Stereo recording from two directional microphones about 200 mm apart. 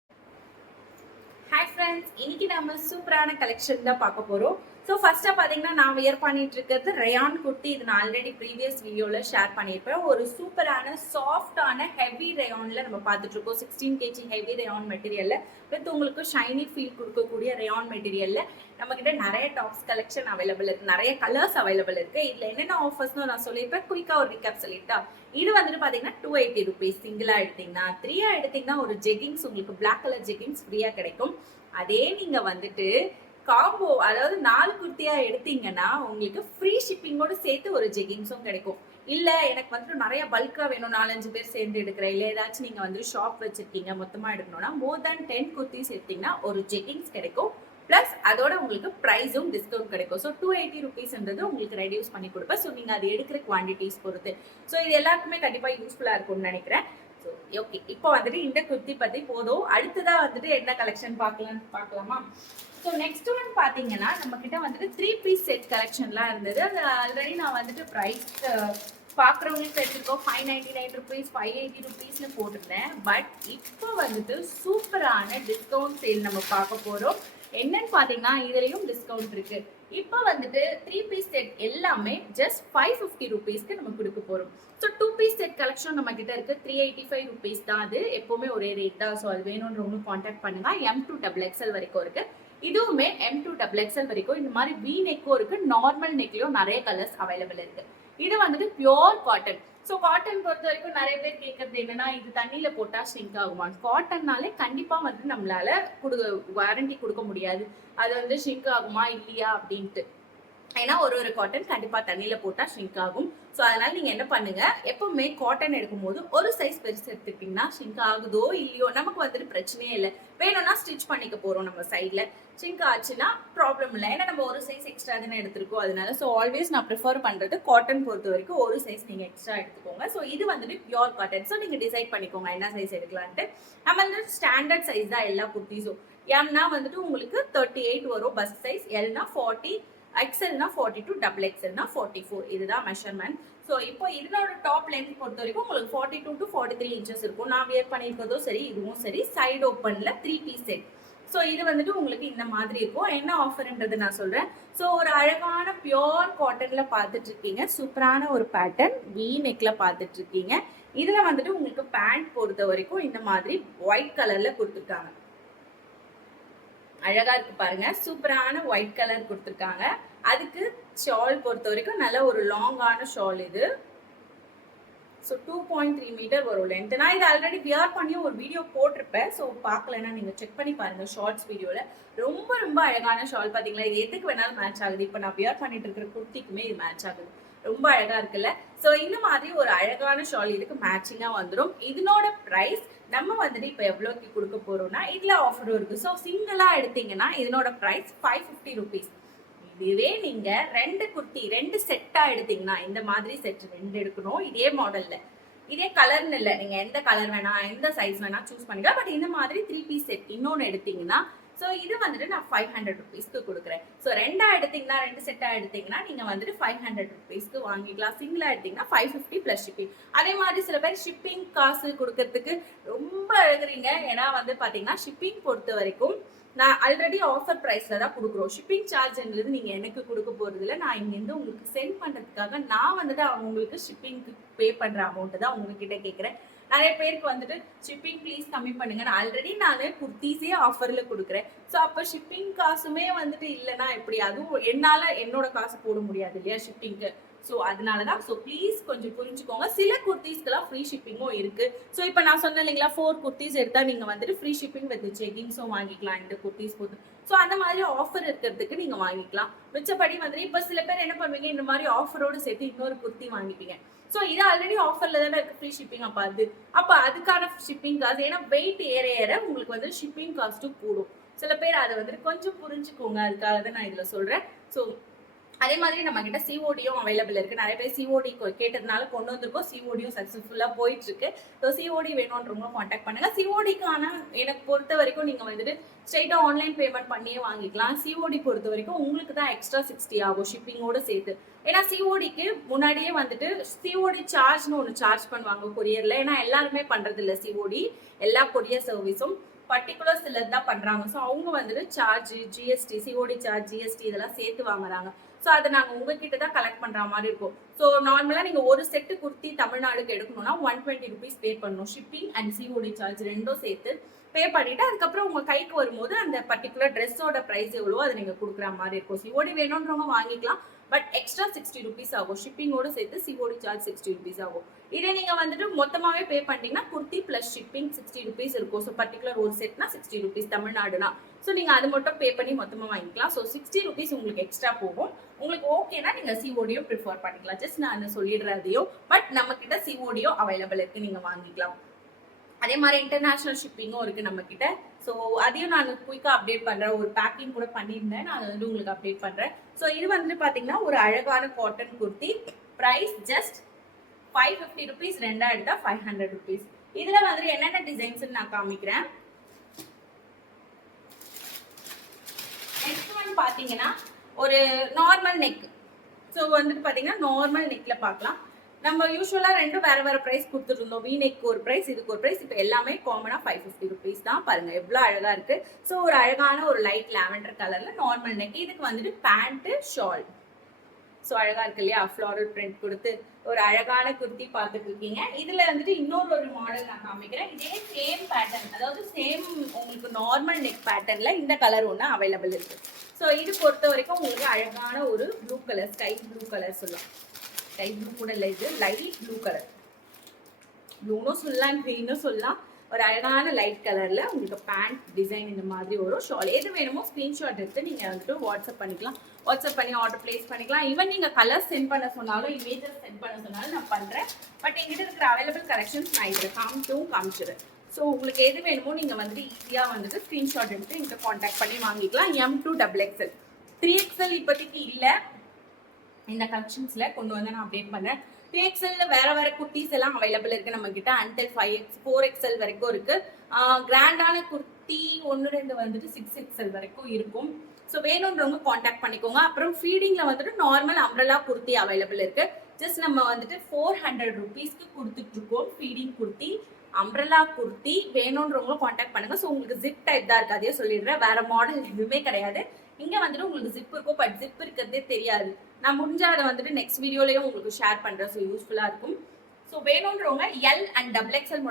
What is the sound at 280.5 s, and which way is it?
A woman's voice, 15° right (ahead or behind).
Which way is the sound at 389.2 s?
10° right (ahead or behind).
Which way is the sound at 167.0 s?
15° right (ahead or behind).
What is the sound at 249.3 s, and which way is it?
A woman's voice, 15° right (ahead or behind).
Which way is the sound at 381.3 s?
15° right (ahead or behind).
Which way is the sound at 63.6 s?
15° right (ahead or behind).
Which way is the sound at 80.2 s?
10° right (ahead or behind).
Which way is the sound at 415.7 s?
15° right (ahead or behind).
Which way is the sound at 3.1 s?
15° right (ahead or behind).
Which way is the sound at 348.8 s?
15° right (ahead or behind).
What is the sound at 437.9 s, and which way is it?
A woman's voice, 15° right (ahead or behind).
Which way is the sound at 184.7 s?
15° right (ahead or behind).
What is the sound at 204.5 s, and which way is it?
A woman's voice, 10° right (ahead or behind).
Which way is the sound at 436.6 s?
10° right (ahead or behind).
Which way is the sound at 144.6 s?
10° right (ahead or behind).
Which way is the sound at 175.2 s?
15° right (ahead or behind).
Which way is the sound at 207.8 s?
15° right (ahead or behind).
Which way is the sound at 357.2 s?
15° right (ahead or behind).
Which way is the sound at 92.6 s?
15° right (ahead or behind).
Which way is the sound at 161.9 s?
10° right (ahead or behind).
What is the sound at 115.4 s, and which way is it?
A woman's voice, 10° right (ahead or behind).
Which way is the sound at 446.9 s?
15° right (ahead or behind).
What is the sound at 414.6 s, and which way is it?
Speech, 10° right (ahead or behind).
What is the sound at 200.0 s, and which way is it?
A woman's voice, 15° right (ahead or behind).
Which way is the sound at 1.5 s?
15° right (ahead or behind).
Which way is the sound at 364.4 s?
10° right (ahead or behind).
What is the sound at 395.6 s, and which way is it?
Speech, 15° right (ahead or behind).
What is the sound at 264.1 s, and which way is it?
A woman's voice, 15° right (ahead or behind).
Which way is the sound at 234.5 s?
10° right (ahead or behind).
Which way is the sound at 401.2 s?
15° right (ahead or behind).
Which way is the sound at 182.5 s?
15° right (ahead or behind).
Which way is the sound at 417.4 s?
15° right (ahead or behind).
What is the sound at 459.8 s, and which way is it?
A woman's voice, 10° right (ahead or behind).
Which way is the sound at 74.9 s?
15° right (ahead or behind).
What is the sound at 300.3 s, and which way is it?
A woman's voice, 10° right (ahead or behind).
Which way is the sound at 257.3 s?
15° right (ahead or behind).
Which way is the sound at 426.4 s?
15° right (ahead or behind).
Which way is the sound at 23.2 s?
15° right (ahead or behind).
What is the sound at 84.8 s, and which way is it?
A woman's voice, 15° right (ahead or behind).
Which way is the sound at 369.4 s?
15° right (ahead or behind).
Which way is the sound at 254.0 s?
15° right (ahead or behind).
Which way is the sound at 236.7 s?
15° right (ahead or behind).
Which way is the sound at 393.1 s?
15° right (ahead or behind).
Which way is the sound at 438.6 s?
15° right (ahead or behind).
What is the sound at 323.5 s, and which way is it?
A woman's voice, 15° right (ahead or behind).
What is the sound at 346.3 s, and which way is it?
Speech, 10° right (ahead or behind).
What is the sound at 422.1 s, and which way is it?
A woman's voice, 15° right (ahead or behind).